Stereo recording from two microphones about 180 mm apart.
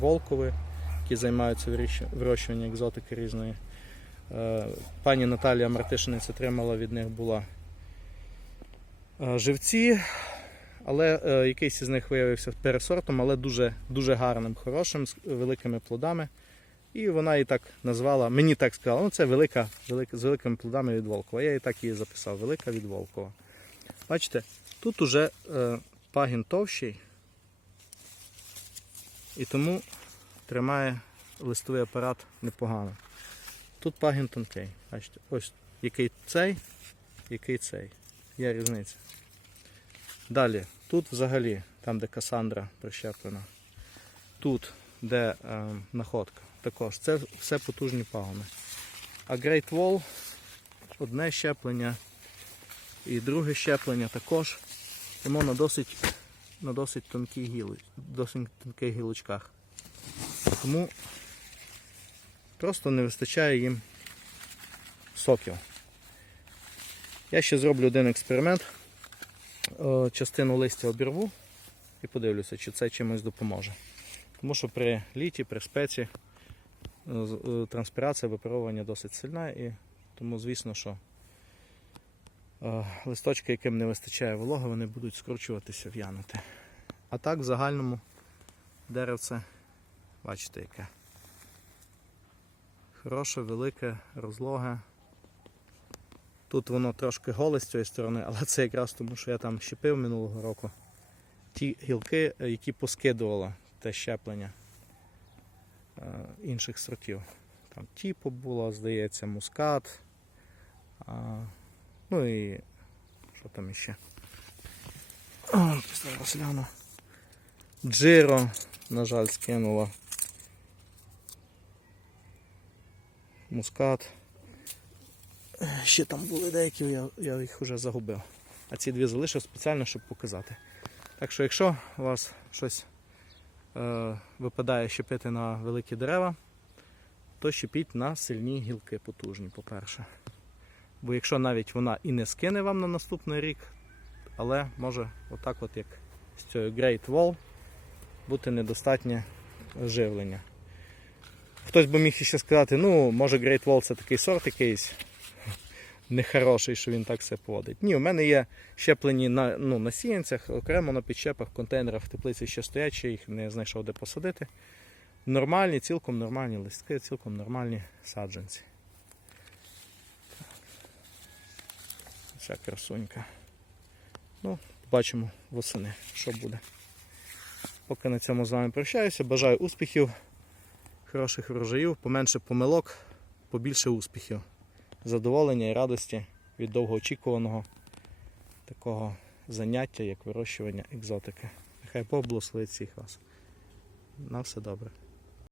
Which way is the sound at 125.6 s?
25° left (ahead or behind).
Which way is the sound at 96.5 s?
5° left (ahead or behind).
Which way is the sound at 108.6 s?
15° left (ahead or behind).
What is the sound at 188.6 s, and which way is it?
Speech, 5° left (ahead or behind).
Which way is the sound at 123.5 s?
5° left (ahead or behind).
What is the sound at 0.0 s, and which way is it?
Speech, 5° left (ahead or behind).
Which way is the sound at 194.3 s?
Centre (ahead or behind).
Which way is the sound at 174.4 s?
Centre (ahead or behind).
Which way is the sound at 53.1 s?
Centre (ahead or behind).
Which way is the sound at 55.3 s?
10° left (ahead or behind).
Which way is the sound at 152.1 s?
15° left (ahead or behind).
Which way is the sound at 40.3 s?
5° left (ahead or behind).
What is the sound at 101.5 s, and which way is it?
Speech, centre (ahead or behind).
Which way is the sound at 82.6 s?
10° left (ahead or behind).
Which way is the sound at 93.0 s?
Centre (ahead or behind).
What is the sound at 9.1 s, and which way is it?
Speech, 10° left (ahead or behind).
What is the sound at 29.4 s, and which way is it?
Speech, 5° left (ahead or behind).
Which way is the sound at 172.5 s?
5° left (ahead or behind).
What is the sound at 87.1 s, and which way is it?
Speech, centre (ahead or behind).